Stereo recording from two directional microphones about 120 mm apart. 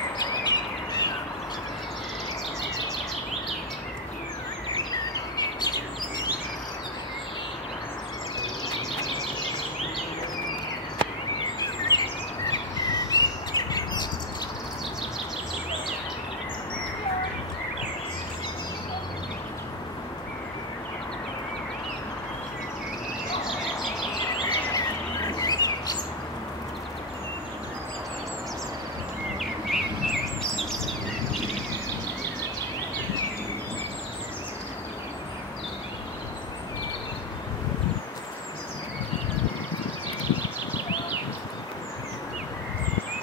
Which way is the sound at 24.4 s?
35° left (ahead or behind).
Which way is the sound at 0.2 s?
35° left (ahead or behind).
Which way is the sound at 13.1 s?
35° left (ahead or behind).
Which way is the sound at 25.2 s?
35° left (ahead or behind).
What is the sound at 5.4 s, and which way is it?
Chirp, 35° left (ahead or behind).